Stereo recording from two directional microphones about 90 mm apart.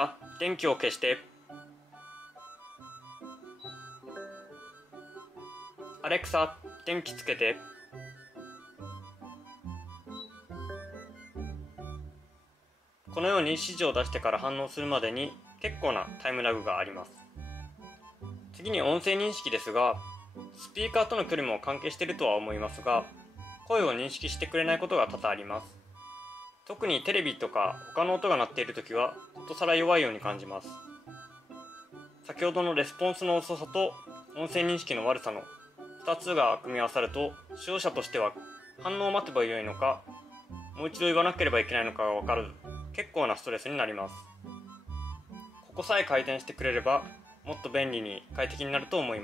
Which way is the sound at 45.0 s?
20° right (ahead or behind).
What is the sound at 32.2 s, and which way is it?
Speech, centre (ahead or behind).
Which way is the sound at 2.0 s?
15° right (ahead or behind).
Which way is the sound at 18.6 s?
Centre (ahead or behind).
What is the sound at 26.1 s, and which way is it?
Music, 20° right (ahead or behind).